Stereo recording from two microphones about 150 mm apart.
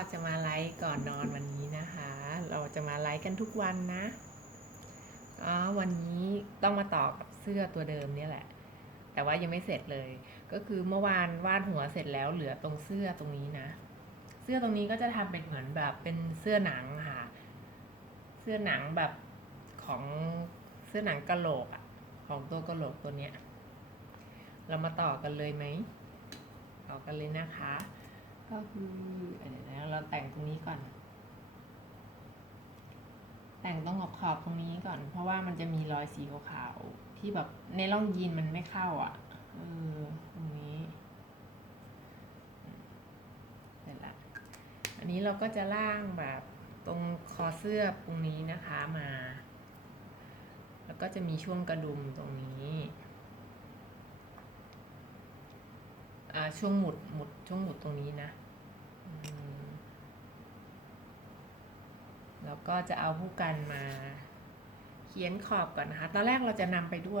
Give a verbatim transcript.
จะมาไลฟ์ก่อนนอนวันนี้นะคะเราจะมาไลฟ์กันทุกวันนะอ๋อวันนี้ต้องมาต่อกับเสื้อตัวเดิมเนี่ยแหละแต่ว่ายังไม่เสร็จเลยก็คือเมื่อวานวาดหัวเสร็จแล้วเหลือตรงเสื้อตรงนี้นะเสื้อตรงนี้ก็จะทำเป็นเหมือนแบบเป็นเสื้อหนังค่ะเสื้อหนังแบบของเสื้อหนังกะโหลกอ่ะของตัวกะโหลกตัวเนี้ยเรามาต่อกันเลยไหมต่อกันเลยนะคะก็คือเดี๋ยวนะเราแต่งตรงนี้ก่อนแต่งตรงขอบขอบตรงนี้ก่อนเพราะว่ามันจะมีรอยสีขาวๆที่แบบในร่องยีนมันไม่เข้าอ่ะเออตรงนี้เสร็จละอันนี้เราก็จะล่างแบบตรงคอเสื้อตรงนี้นะคะมาแล้วก็จะมีช่วงกระดุมตรงนี้อ่าช่วงหมุดหมุดช่วงหมุดตรงนี้นะแล้วก็จะเอาผู้กันมาเขียนขอบก่อนนะคะตอนแรกเราจะนำไปด้วย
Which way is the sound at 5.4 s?
65° right (ahead or behind).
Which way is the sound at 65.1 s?
80° right.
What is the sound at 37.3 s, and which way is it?
Speech, 50° right (ahead or behind).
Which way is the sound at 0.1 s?
90° right.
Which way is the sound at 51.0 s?
75° right (ahead or behind).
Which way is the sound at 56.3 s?
70° right (ahead or behind).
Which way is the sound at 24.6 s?
70° right (ahead or behind).